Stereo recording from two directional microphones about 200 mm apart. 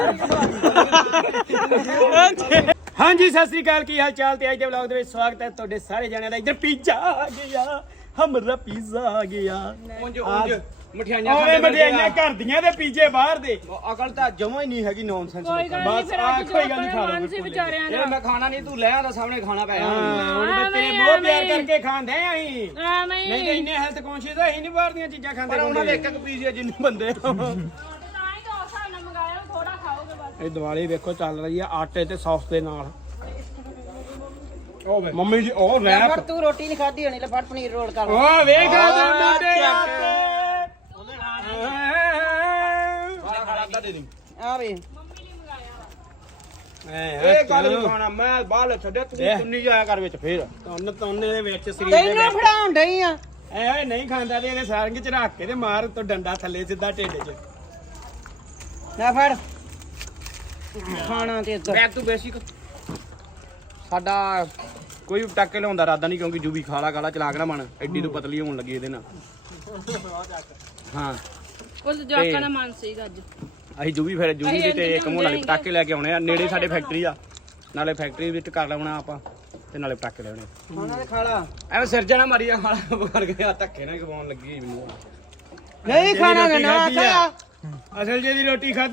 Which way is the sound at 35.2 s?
40° right (ahead or behind).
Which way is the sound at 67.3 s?
5° right (ahead or behind).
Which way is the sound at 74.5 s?
55° right (ahead or behind).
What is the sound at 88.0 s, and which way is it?
Speech, 20° right (ahead or behind).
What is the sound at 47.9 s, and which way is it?
A man's voice, 40° right (ahead or behind).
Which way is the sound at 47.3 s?
55° right (ahead or behind).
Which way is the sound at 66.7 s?
20° right (ahead or behind).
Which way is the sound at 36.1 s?
Centre (ahead or behind).